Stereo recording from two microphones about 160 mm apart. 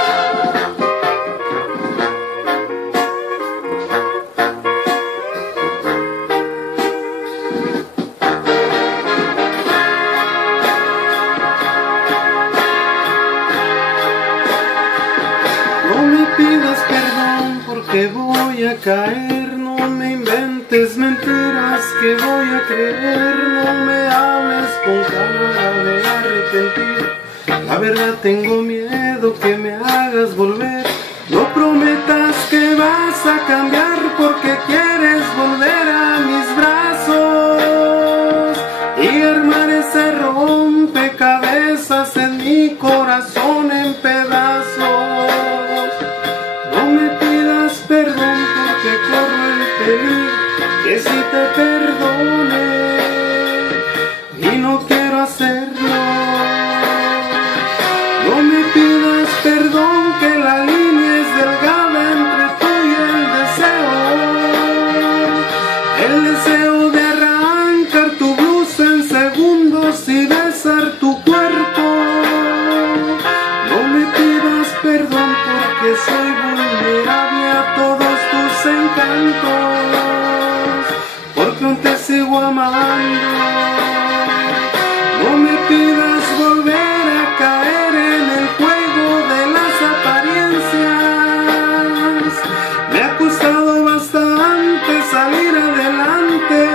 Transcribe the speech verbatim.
Que voy a caer, no me inventes mentiras que voy a creer, no me hables con cara de arrepentir, la verdad tengo miedo que me hagas volver, no prometas que vas a cambiar porque quieres volver a mis brazos y armar ese rompecabezas en mi corazón en pedazos. Perdón porque corro el peligro que si te perdone y no quiero hacerlo. No me pidas perdón que la línea es delgada entre tú y el deseo, el deseo de arrancar tu blusa en segundos y besar tu cuerpo. No me pidas perdón porque soy vulnerable a todos tus encantos, porque aún te sigo amando. No me pidas volver a caer en el juego de las apariencias, me ha costado bastante salir adelante.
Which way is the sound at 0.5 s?
15° left (ahead or behind).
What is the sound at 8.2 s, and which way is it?
Music, 20° left (ahead or behind).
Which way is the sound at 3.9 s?
15° left (ahead or behind).